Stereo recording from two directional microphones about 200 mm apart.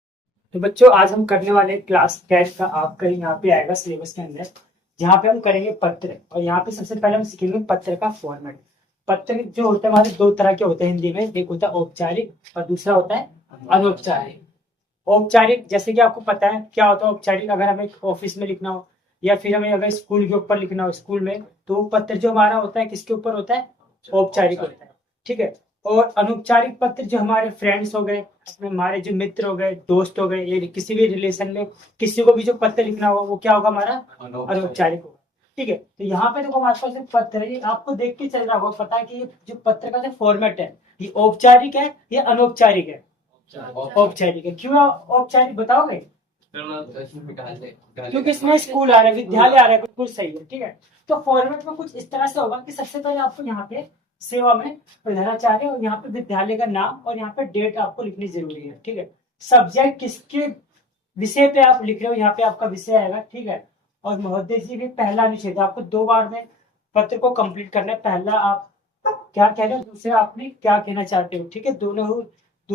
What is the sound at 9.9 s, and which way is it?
Speech, 5° left (ahead or behind).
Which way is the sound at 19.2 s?
5° left (ahead or behind).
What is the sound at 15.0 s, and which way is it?
Speech, 5° left (ahead or behind).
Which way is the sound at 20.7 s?
5° left (ahead or behind).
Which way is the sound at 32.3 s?
Centre (ahead or behind).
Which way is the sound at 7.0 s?
Centre (ahead or behind).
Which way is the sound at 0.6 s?
5° right (ahead or behind).